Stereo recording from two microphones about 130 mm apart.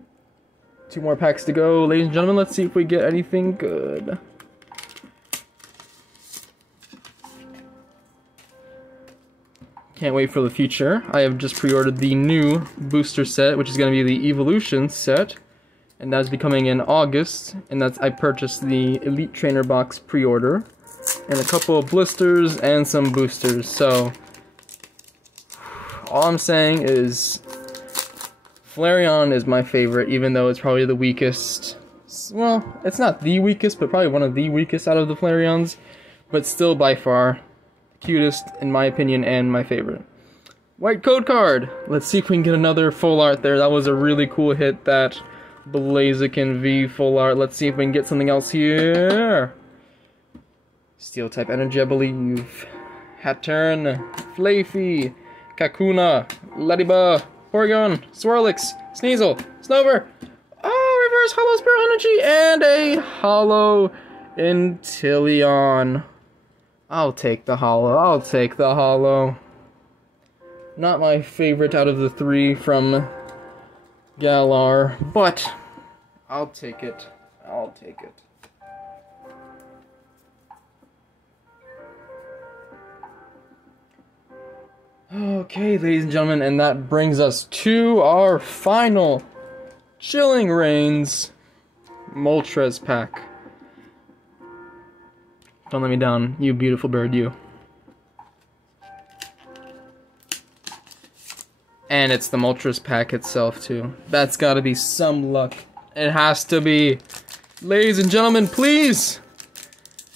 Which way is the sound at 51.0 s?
15° left (ahead or behind).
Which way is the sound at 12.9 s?
5° left (ahead or behind).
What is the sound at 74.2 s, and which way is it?
Speech, 45° left (ahead or behind).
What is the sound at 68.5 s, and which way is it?
Speech, 25° right (ahead or behind).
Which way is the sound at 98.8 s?
Centre (ahead or behind).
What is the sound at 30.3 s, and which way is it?
Speech, centre (ahead or behind).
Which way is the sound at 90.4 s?
Centre (ahead or behind).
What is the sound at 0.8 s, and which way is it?
Speech, 25° left (ahead or behind).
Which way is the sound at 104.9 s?
45° left (ahead or behind).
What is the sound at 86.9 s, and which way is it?
Speech, 35° right (ahead or behind).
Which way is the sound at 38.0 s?
20° right (ahead or behind).